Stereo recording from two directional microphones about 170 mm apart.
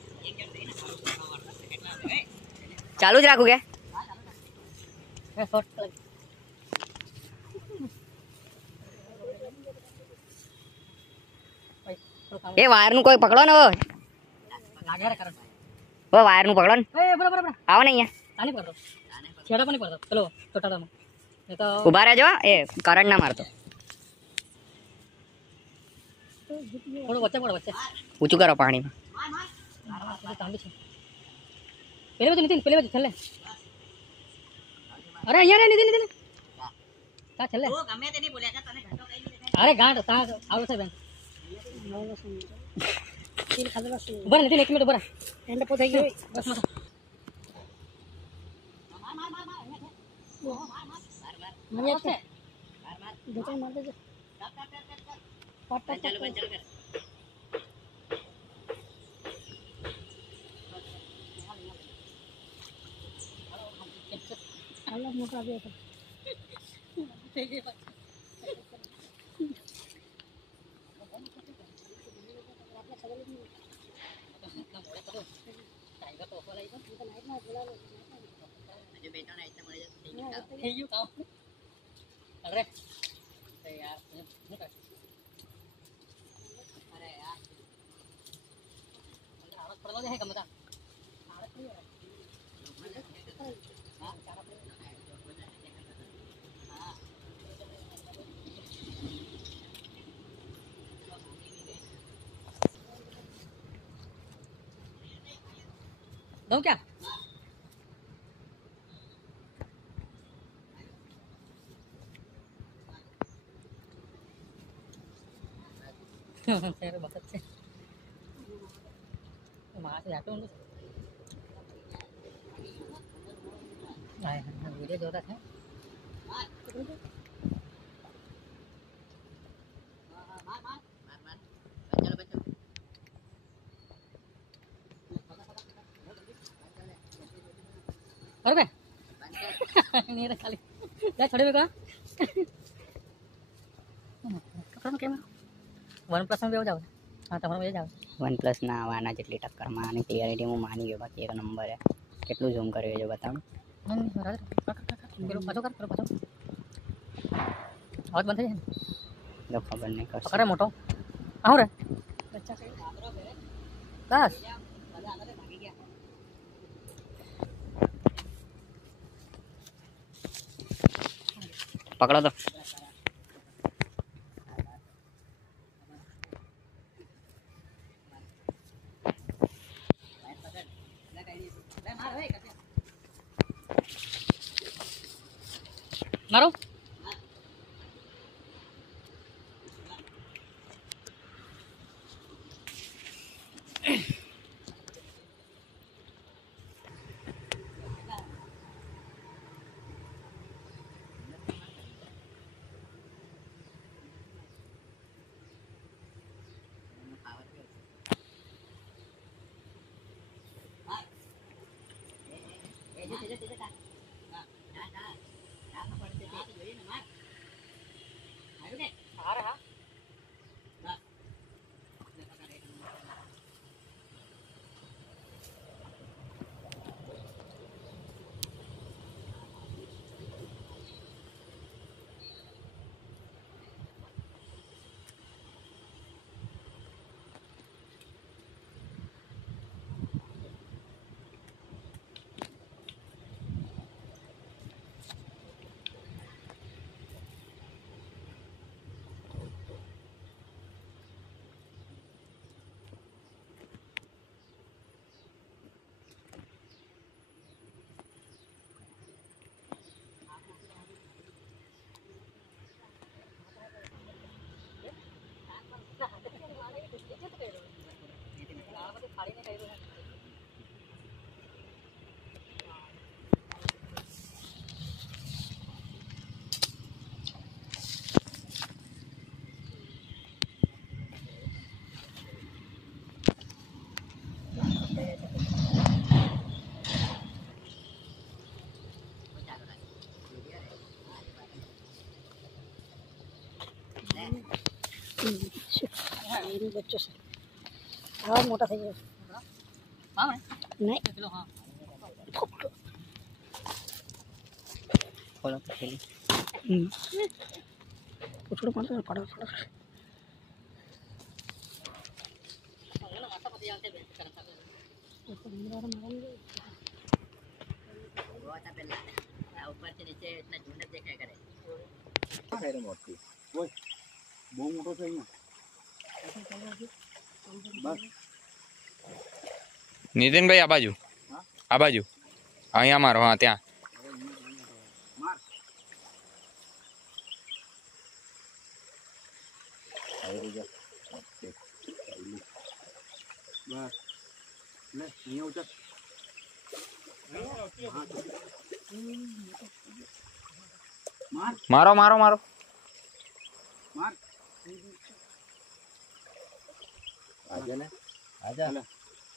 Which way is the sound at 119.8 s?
60° right (ahead or behind).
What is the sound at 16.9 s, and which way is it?
Speech, 20° left (ahead or behind).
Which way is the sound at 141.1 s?
65° right (ahead or behind).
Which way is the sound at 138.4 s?
60° right (ahead or behind).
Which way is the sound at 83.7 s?
50° left (ahead or behind).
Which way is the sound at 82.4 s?
40° left (ahead or behind).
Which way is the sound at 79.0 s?
10° right (ahead or behind).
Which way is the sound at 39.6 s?
30° left (ahead or behind).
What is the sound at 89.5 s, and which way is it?
Speech, 35° left (ahead or behind).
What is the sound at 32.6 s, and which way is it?
Speech, 45° left (ahead or behind).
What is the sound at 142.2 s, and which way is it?
Speech, 45° right (ahead or behind).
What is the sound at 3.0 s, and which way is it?
Speech, 15° right (ahead or behind).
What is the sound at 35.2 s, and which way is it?
Speech, 35° left (ahead or behind).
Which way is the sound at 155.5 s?
5° left (ahead or behind).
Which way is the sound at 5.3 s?
30° left (ahead or behind).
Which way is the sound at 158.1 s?
5° left (ahead or behind).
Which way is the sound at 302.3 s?
15° right (ahead or behind).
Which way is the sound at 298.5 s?
10° right (ahead or behind).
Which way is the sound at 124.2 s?
55° right (ahead or behind).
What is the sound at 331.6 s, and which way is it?
Speech, 10° right (ahead or behind).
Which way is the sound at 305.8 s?
10° right (ahead or behind).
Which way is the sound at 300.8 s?
15° right (ahead or behind).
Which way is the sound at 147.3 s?
Centre (ahead or behind).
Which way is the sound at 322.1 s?
15° left (ahead or behind).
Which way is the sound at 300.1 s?
20° right (ahead or behind).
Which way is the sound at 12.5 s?
20° right (ahead or behind).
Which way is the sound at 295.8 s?
10° right (ahead or behind).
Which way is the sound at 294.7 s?
10° left (ahead or behind).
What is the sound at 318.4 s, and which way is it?
Speech, 10° right (ahead or behind).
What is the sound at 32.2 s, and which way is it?
Speech, 30° left (ahead or behind).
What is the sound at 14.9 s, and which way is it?
Speech, 20° left (ahead or behind).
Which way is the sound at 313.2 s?
30° left (ahead or behind).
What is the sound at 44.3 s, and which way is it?
Speech, 30° left (ahead or behind).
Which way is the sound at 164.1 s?
10° left (ahead or behind).